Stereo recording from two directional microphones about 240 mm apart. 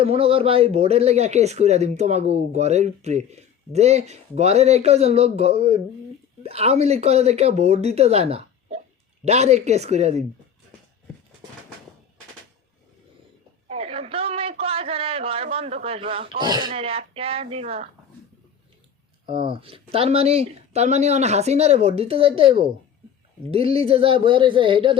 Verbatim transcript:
মনে করবা এই বোর্ডের লেগে কেস করে দিম তোমাকে ঘরের উপরে যে ঘরের একজন লোক আওয়ামী লীগ করে দেখে ভোট দিতে যায় না ডাইরেক্ট কেস করে দিম তুমি কয়জনের ঘর বন্ধ করবা কয়জনের আটকা দিবা তার মানে তার মানে হাসিনারে ভোট দিতে যাইতে হইব দিল্লি যে যায় বইয়া রয়েছে এটা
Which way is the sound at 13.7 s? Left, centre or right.
Right.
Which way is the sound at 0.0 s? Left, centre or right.
Right.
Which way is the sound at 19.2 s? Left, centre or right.
Right.